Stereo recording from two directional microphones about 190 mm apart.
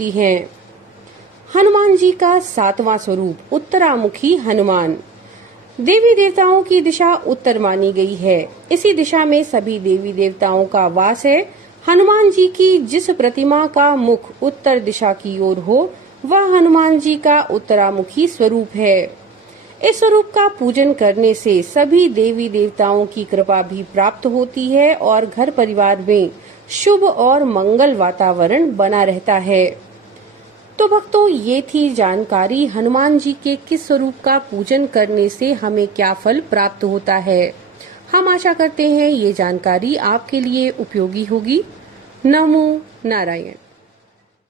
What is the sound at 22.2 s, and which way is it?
A woman's voice, 40° right (ahead or behind).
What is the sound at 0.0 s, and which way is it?
A woman's voice, 45° right (ahead or behind).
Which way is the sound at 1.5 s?
40° right (ahead or behind).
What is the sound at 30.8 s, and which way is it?
A woman's voice, 35° right (ahead or behind).